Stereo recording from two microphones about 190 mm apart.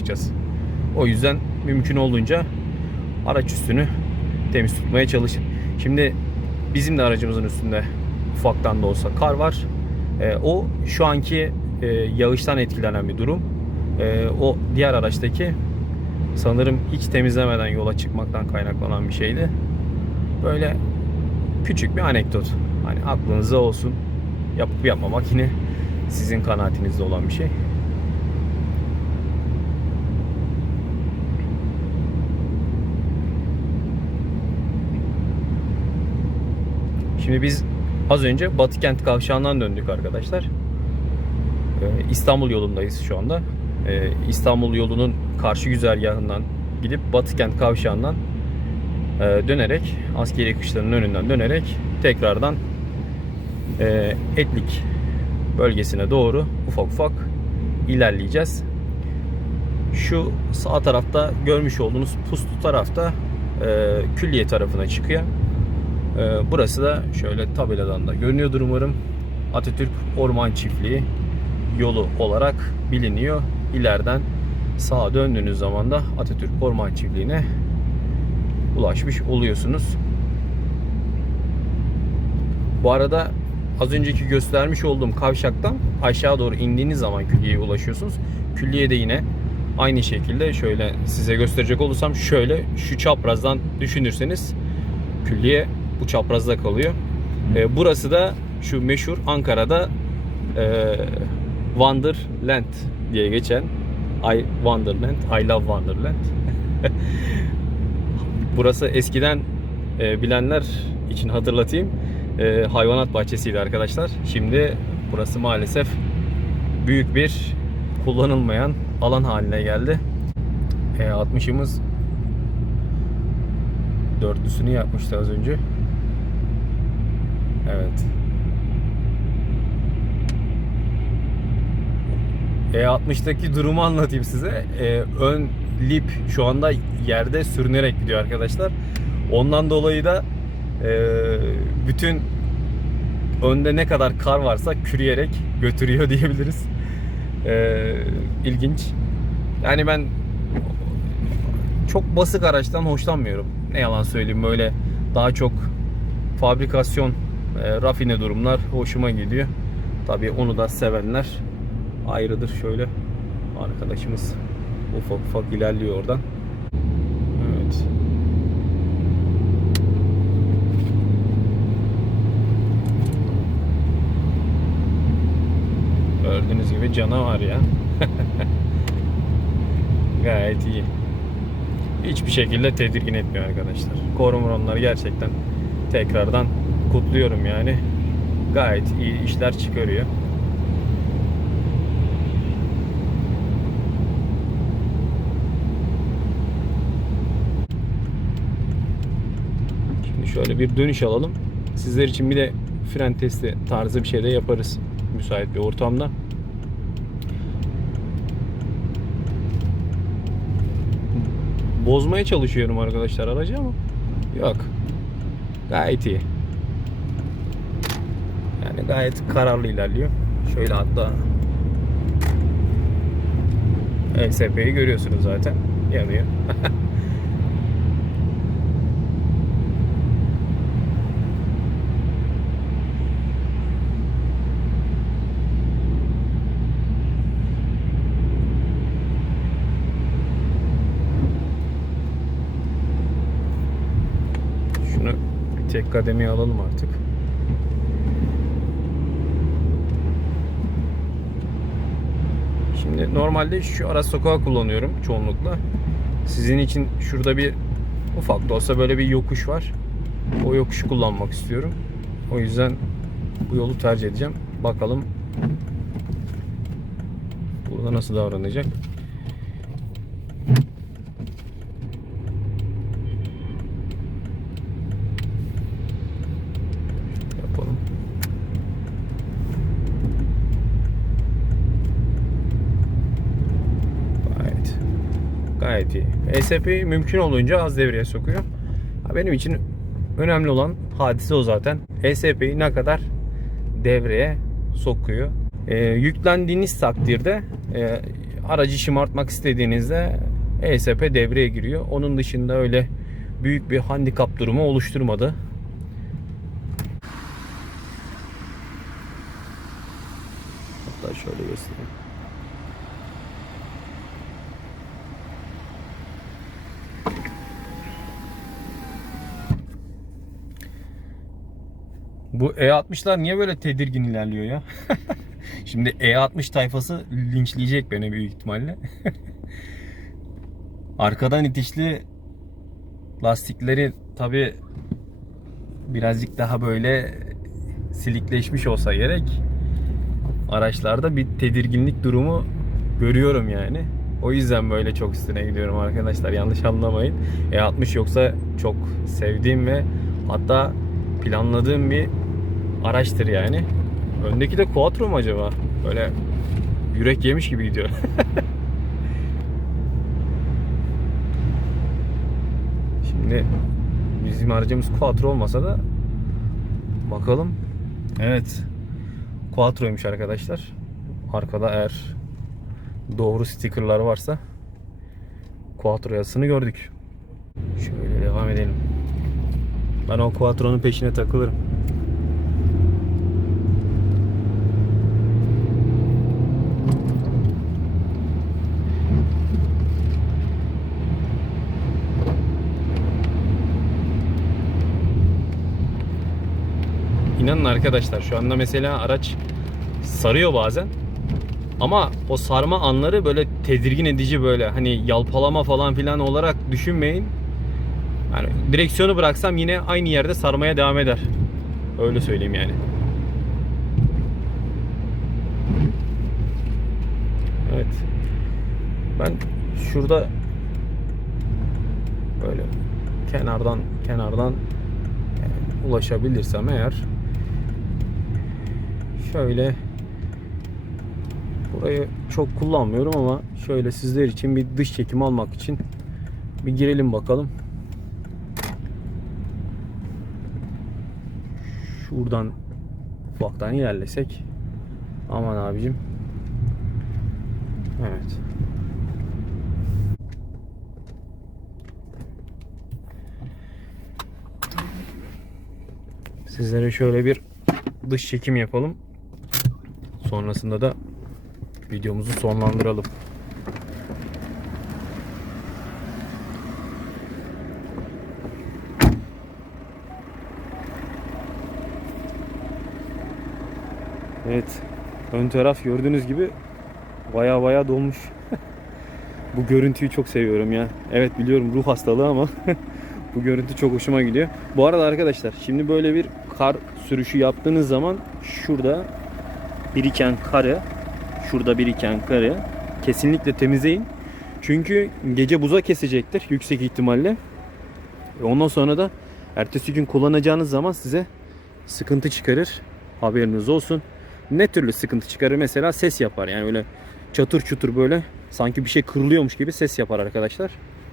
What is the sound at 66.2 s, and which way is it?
Speech, 5° right (ahead or behind).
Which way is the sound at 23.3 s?
10° right (ahead or behind).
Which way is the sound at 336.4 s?
Centre (ahead or behind).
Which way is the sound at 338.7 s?
10° right (ahead or behind).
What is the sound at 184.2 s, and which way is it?
Speech, 10° right (ahead or behind).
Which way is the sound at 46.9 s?
5° right (ahead or behind).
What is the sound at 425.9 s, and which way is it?
Speech, 15° right (ahead or behind).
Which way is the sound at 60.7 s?
10° right (ahead or behind).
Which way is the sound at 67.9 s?
15° right (ahead or behind).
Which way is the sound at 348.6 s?
15° right (ahead or behind).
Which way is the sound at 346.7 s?
15° right (ahead or behind).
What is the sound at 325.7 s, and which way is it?
Speech, centre (ahead or behind).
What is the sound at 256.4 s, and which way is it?
Speech, 10° right (ahead or behind).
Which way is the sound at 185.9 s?
10° right (ahead or behind).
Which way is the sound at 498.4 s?
10° right (ahead or behind).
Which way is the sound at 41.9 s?
10° right (ahead or behind).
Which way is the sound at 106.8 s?
Centre (ahead or behind).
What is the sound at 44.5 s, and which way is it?
Speech, 10° right (ahead or behind).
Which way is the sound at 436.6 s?
15° right (ahead or behind).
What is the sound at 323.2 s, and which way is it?
Speech, 10° right (ahead or behind).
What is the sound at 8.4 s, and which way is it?
Speech, 5° right (ahead or behind).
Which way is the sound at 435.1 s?
15° right (ahead or behind).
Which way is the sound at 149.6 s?
5° left (ahead or behind).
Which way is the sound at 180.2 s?
Centre (ahead or behind).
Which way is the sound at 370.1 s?
10° right (ahead or behind).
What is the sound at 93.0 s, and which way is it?
Speech, centre (ahead or behind).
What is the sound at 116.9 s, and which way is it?
Speech, 5° left (ahead or behind).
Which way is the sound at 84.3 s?
10° right (ahead or behind).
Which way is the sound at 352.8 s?
Centre (ahead or behind).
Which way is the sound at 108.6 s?
5° left (ahead or behind).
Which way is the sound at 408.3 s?
5° left (ahead or behind).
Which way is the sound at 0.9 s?
10° right (ahead or behind).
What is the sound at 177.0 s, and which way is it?
Speech, centre (ahead or behind).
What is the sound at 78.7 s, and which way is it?
Speech, 15° right (ahead or behind).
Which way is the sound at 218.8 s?
20° right (ahead or behind).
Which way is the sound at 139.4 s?
5° right (ahead or behind).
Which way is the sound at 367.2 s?
15° right (ahead or behind).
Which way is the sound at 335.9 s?
15° right (ahead or behind).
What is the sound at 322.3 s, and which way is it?
Speech, 10° right (ahead or behind).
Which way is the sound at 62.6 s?
5° right (ahead or behind).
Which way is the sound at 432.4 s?
15° right (ahead or behind).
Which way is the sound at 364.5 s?
15° right (ahead or behind).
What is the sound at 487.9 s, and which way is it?
Speech, 10° right (ahead or behind).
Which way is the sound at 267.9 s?
10° right (ahead or behind).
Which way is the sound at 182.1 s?
Centre (ahead or behind).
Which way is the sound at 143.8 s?
Centre (ahead or behind).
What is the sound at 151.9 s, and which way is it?
Speech, 15° right (ahead or behind).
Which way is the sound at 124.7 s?
5° right (ahead or behind).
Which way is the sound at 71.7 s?
10° right (ahead or behind).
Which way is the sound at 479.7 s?
5° right (ahead or behind).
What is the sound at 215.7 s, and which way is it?
Speech, centre (ahead or behind).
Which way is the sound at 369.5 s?
25° right (ahead or behind).